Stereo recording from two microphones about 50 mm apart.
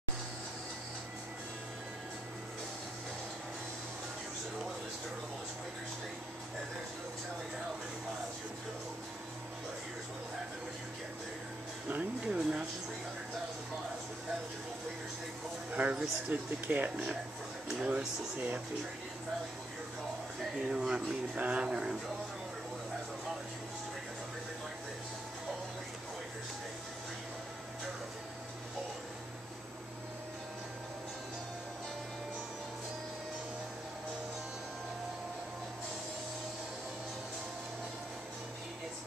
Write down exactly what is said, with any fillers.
Use an oil as durable as Quaker State, and there's no telling how many miles you'll go. But here's what'll happen when you get there. I ain't doing nothing. three hundred thousand miles with eligible Quaker State motor. Harvested the catnip. Lewis is happy. He don't want me to bother him.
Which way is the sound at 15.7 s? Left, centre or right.
Right.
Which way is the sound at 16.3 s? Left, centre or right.
Right.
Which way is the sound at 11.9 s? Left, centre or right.
Right.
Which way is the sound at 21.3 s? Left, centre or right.
Right.